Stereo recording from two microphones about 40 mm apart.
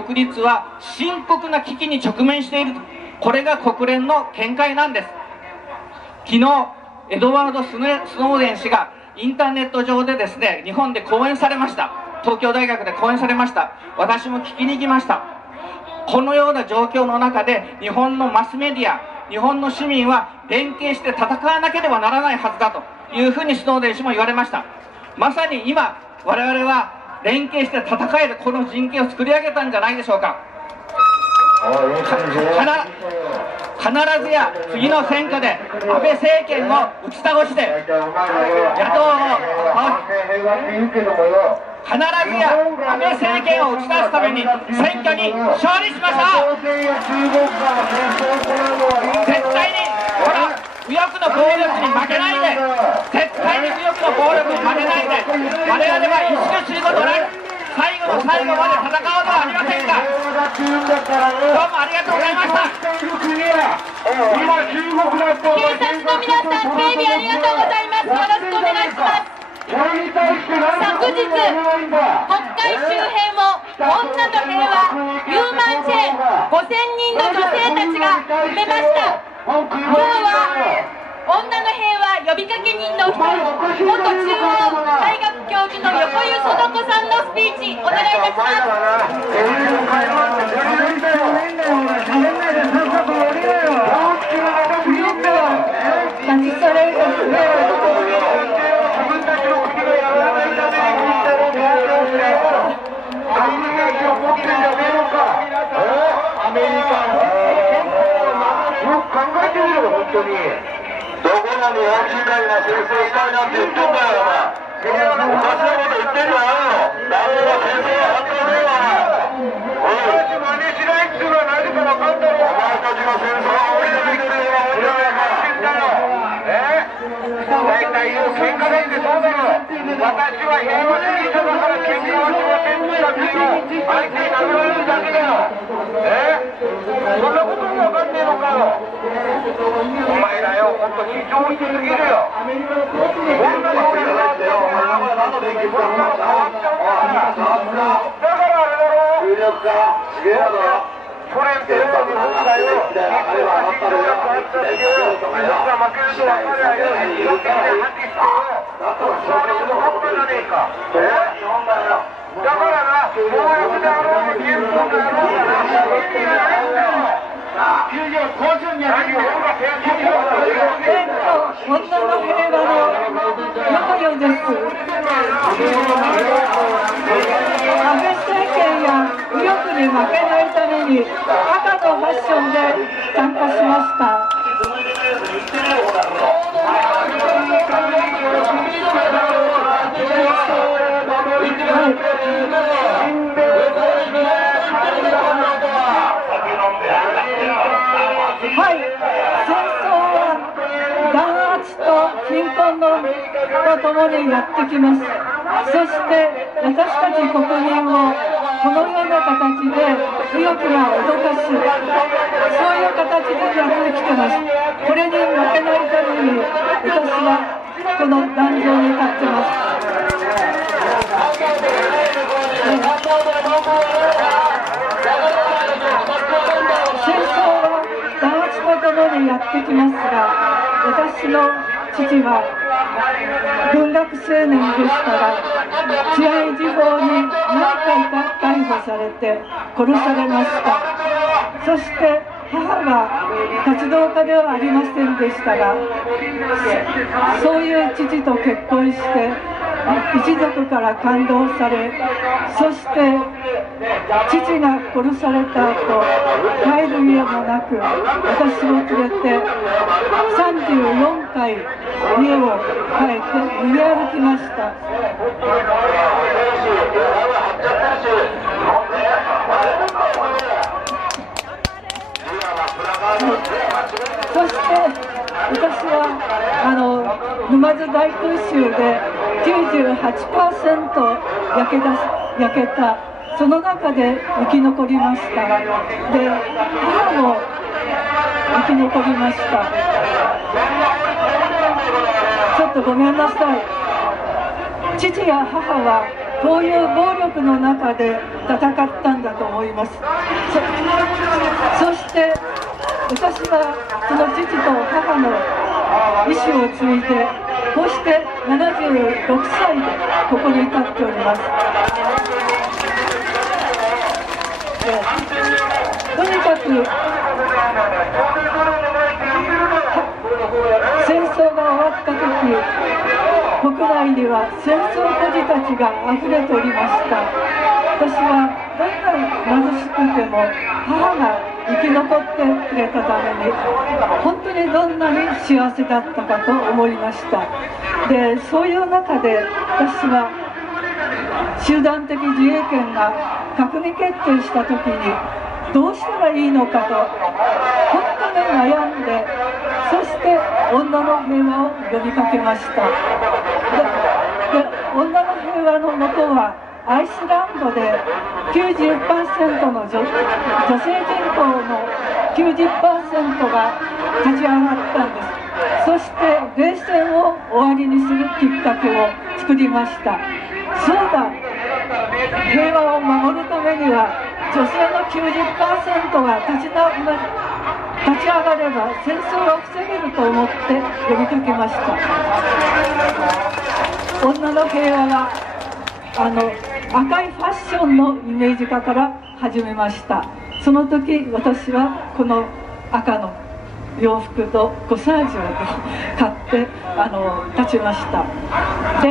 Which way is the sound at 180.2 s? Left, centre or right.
Centre.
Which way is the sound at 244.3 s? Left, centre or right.
Right.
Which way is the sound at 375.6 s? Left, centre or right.
Centre.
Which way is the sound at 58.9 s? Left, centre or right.
Centre.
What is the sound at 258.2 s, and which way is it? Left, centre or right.
A man's voice, centre.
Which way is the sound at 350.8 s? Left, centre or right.
Centre.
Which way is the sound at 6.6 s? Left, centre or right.
Centre.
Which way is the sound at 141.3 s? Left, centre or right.
Right.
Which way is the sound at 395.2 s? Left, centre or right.
Centre.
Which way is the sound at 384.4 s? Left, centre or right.
Right.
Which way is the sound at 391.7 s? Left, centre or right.
Right.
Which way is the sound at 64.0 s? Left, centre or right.
Centre.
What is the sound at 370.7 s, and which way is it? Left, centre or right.
Chatter, centre.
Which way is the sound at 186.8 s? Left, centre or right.
Right.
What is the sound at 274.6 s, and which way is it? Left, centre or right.
A woman's voice, centre.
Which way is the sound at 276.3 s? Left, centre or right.
Right.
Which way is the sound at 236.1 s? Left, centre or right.
Centre.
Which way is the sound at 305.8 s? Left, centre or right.
Right.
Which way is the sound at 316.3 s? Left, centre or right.
Centre.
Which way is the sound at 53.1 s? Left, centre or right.
Centre.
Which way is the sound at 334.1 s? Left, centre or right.
Centre.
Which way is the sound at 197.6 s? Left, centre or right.
Centre.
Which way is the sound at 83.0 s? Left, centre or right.
Centre.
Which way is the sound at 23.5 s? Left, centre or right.
Centre.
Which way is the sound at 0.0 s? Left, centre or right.
Centre.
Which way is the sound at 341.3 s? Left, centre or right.
Centre.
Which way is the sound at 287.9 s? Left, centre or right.
Centre.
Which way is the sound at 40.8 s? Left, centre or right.
Right.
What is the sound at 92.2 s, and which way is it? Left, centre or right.
Run, right.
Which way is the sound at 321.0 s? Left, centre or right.
Centre.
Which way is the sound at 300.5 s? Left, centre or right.
Centre.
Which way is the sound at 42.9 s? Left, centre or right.
Centre.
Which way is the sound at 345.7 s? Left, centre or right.
Centre.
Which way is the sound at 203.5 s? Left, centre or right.
Right.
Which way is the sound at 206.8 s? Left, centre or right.
Centre.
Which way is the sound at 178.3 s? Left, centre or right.
Centre.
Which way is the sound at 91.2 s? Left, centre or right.
Right.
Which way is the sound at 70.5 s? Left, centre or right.
Centre.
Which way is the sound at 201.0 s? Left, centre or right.
Centre.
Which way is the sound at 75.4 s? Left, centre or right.
Centre.